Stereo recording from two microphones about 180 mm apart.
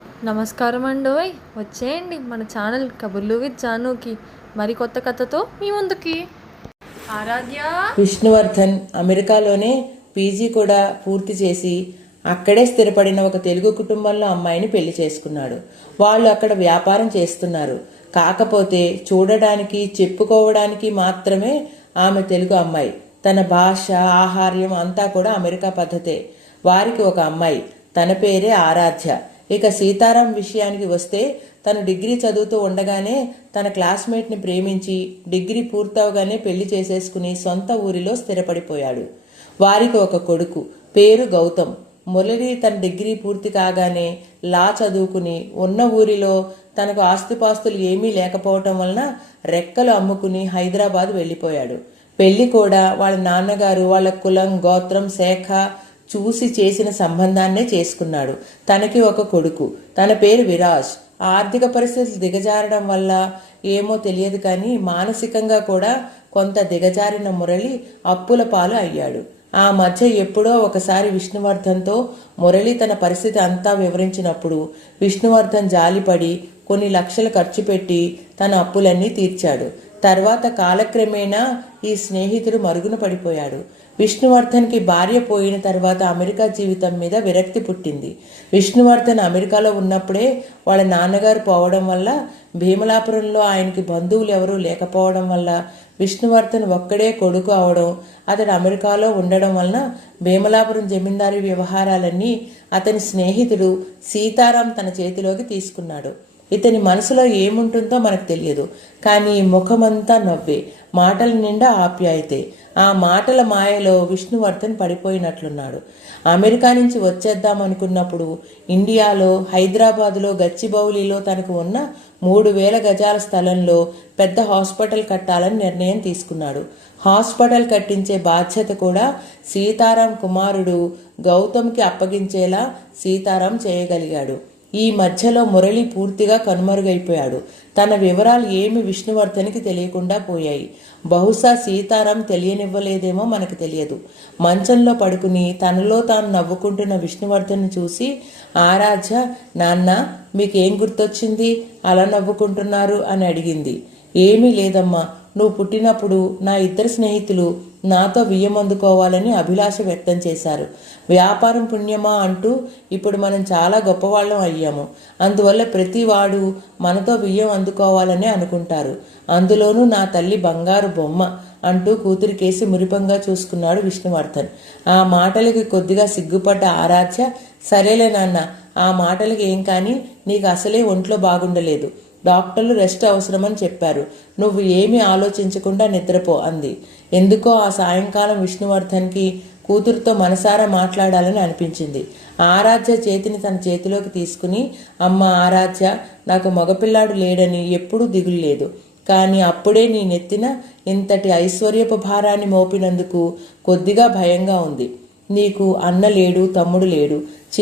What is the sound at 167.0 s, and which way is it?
Speech, 35° left (ahead or behind).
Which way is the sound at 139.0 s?
45° left (ahead or behind).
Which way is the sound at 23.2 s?
45° left (ahead or behind).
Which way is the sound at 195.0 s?
50° left (ahead or behind).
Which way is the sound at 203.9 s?
40° left (ahead or behind).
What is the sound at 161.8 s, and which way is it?
Speech, 50° left (ahead or behind).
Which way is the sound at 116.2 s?
45° left (ahead or behind).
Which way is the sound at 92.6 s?
45° left (ahead or behind).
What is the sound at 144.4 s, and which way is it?
Speech, 50° left (ahead or behind).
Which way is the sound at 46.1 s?
45° left (ahead or behind).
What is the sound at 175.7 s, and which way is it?
Speech, 35° left (ahead or behind).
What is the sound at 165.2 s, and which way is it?
Speech, 45° left (ahead or behind).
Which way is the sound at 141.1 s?
35° left (ahead or behind).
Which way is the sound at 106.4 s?
45° left (ahead or behind).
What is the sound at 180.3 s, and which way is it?
Speech, 45° left (ahead or behind).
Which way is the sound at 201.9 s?
35° left (ahead or behind).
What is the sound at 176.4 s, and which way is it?
Speech, 50° left (ahead or behind).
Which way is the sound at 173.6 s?
50° left (ahead or behind).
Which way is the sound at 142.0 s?
50° left (ahead or behind).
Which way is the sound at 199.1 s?
50° left (ahead or behind).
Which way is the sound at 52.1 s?
45° left (ahead or behind).